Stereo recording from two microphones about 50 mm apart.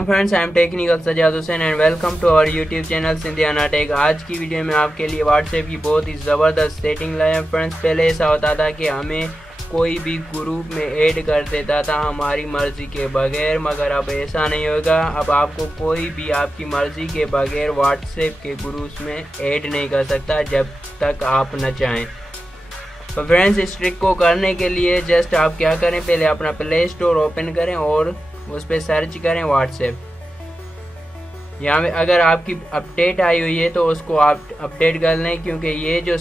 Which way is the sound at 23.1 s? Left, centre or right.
Left.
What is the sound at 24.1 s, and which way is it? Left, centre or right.
Speech, centre.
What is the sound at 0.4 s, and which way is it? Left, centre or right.
Speech, left.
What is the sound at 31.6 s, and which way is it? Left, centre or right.
Speech, left.